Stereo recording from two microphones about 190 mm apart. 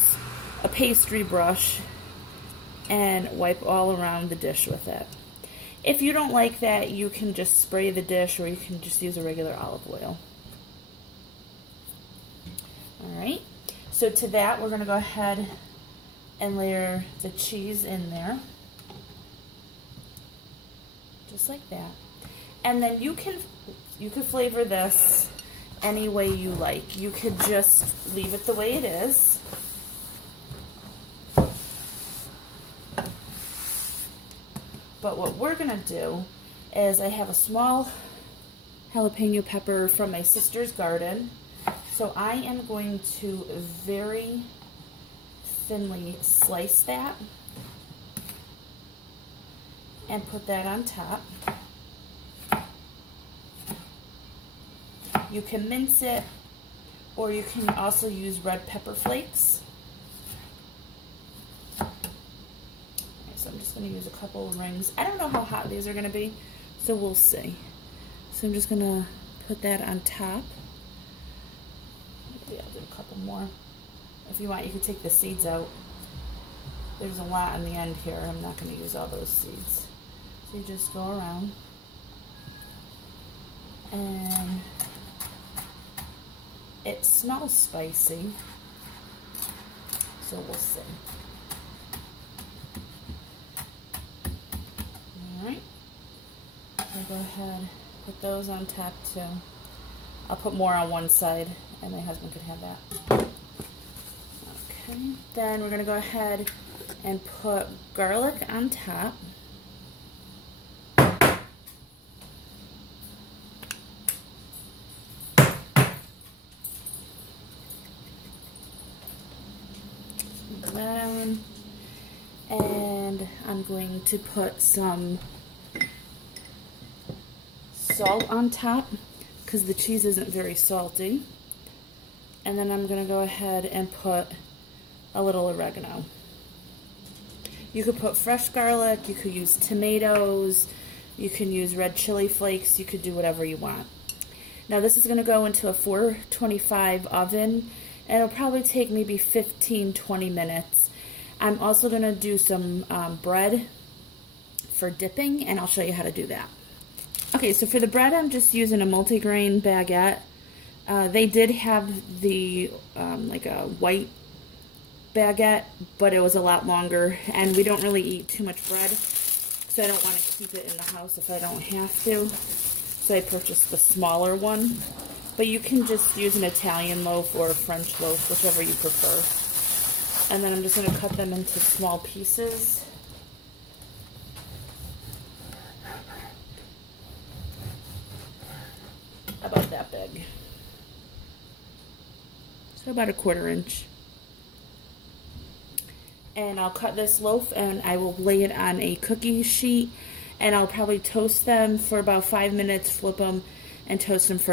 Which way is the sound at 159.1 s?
50° left (ahead or behind).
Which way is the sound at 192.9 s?
50° left (ahead or behind).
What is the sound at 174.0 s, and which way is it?
Speech, 45° left (ahead or behind).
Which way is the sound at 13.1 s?
40° left (ahead or behind).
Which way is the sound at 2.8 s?
45° left (ahead or behind).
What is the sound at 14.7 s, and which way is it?
Speech, 20° left (ahead or behind).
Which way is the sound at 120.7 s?
40° left (ahead or behind).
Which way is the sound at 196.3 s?
45° left (ahead or behind).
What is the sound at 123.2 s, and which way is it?
A woman's voice, 40° left (ahead or behind).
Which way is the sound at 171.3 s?
50° left (ahead or behind).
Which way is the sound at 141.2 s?
45° left (ahead or behind).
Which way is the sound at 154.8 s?
45° left (ahead or behind).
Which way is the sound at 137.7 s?
40° left (ahead or behind).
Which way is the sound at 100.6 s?
35° left (ahead or behind).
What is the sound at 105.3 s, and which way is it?
Speech, 40° left (ahead or behind).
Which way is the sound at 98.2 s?
35° left (ahead or behind).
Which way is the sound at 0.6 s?
45° left (ahead or behind).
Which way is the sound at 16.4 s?
35° left (ahead or behind).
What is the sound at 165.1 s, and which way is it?
Speech, 55° left (ahead or behind).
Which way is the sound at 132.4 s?
40° left (ahead or behind).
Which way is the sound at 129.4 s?
55° left (ahead or behind).